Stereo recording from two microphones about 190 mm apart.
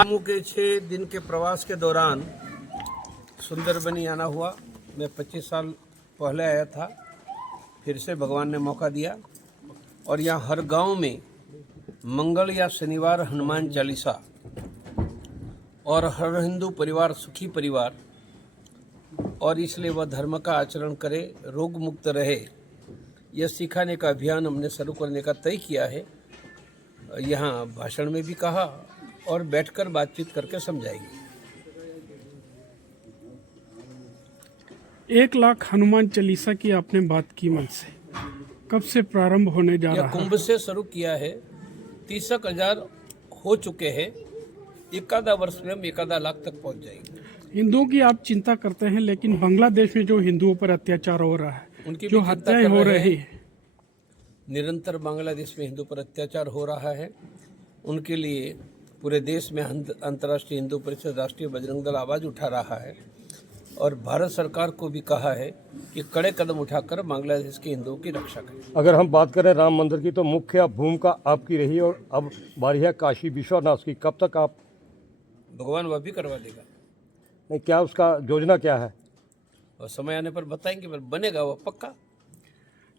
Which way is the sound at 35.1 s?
60° right (ahead or behind).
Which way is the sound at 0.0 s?
15° left (ahead or behind).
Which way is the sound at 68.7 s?
30° left (ahead or behind).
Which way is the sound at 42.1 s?
Centre (ahead or behind).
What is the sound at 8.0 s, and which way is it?
A man's voice, 5° left (ahead or behind).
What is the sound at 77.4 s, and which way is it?
A man's voice, 25° left (ahead or behind).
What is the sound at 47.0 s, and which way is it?
A man's voice, 60° right (ahead or behind).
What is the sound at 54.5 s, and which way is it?
A man's voice, centre (ahead or behind).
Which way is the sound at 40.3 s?
Centre (ahead or behind).